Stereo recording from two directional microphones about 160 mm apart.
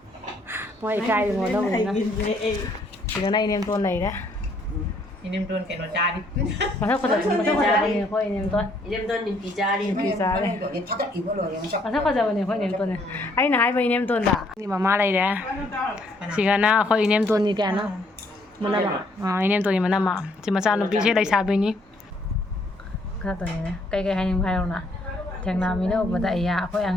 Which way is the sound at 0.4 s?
15° right (ahead or behind).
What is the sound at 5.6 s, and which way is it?
Speech, 90° right.